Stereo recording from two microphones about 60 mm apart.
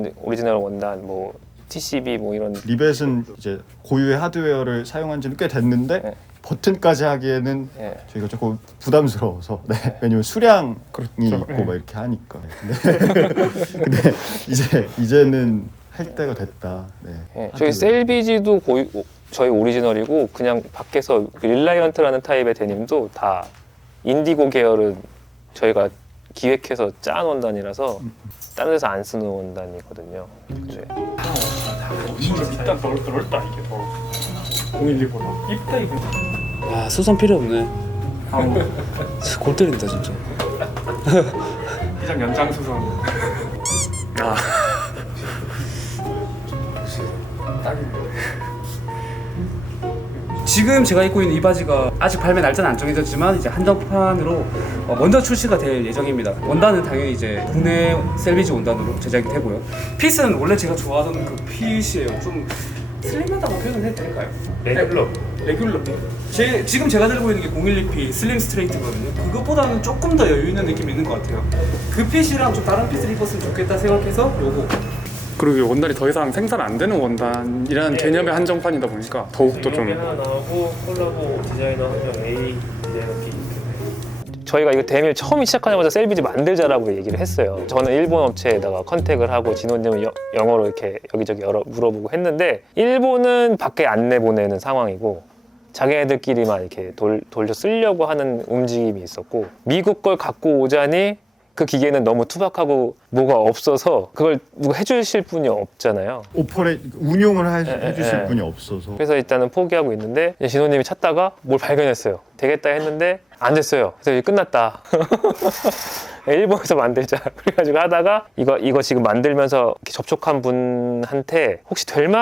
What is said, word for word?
오리지널 원단, 뭐 티씨비 뭐 이런. 리벳은 이제 고유의 하드웨어를 사용한 지는 꽤 됐는데 네. 버튼까지 하기에는 네. 저희가 조금 부담스러워서 네. 네. 왜냐면 수량이 그렇죠. 있고 네. 막 이렇게 하니까. 네. 근데 이제 이제는 할 때가 됐다. 네. 네. 저희 셀비지도 고유, 저희 오리지널이고 그냥 밖에서 릴라이언트라는 타입의 데님도 다 인디고 계열은 저희가 기획해서 짠 원단이라서 다른 데서 안 쓰는 원단이거든요. 그죠? 이따 덜 넓다 이게 더 공일리보다 입다 이게. 아 수선 필요 없네. 골 때린다 진짜. 기장 연장 수선. 아. 지금 제가 입고 있는 이 바지가 아직 발매 날짜는 안 정해졌지만 이제 한정판으로 먼저 출시가 될 예정입니다. 원단은 당연히 이제 국내 셀비지 원단으로 제작이 되고요. 핏은 원래 제가 좋아하던 그 핏이에요. 좀 슬림하다고 표현을 해도 될까요? 레귤러. 레귤러 핏. 제, 지금 제가 들고 있는 게 공일육 핏 슬림 스트레이트거든요. 그것보다는 조금 더 여유 있는 느낌이 있는 것 같아요. 그 핏이랑 좀 다른 핏을 입었으면 좋겠다 생각해서 요거. 그리고 원단이 더 이상 생산 안 되는 원단이라는 네, 개념의 네. 한정판이다 보니까 더욱더 좀 하나 나오고 콜라보 디자이너 한 명 A 디자이너 B. 저희가 이거 데밀 처음 시작하자마자 셀비지 만들자라고 얘기를 했어요. 저는 일본 업체에다가 컨택을 하고 진원님은 여, 영어로 이렇게 여기저기 여러, 물어보고 했는데 일본은 밖에 안 내보내는 상황이고 자기네들끼리만 이렇게 돌, 돌려 쓰려고 하는 움직임이 있었고 미국 걸 갖고 오자니 그 기계는 너무 투박하고 뭐가 없어서 그걸 누가 해주실 분이 없잖아요. 오퍼레 운용을 하, 에, 해주실 에, 에. 분이 없어서 그래서 일단은 포기하고 있는데 진호님이 찾다가 뭘 발견했어요. 되겠다 했는데 안 됐어요. 그래서 이제 끝났다. 일본에서 만들자 그래가지고 하다가 이거 이거 지금 만들면서 접촉한 분한테 혹시 될 만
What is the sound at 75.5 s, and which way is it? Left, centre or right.
Speech, centre.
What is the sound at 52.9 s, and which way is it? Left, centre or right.
Speech, centre.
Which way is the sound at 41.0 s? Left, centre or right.
Centre.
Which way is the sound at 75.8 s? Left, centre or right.
Centre.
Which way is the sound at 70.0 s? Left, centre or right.
Centre.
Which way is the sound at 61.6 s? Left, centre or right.
Centre.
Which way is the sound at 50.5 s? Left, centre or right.
Centre.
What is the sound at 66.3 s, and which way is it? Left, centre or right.
Speech, centre.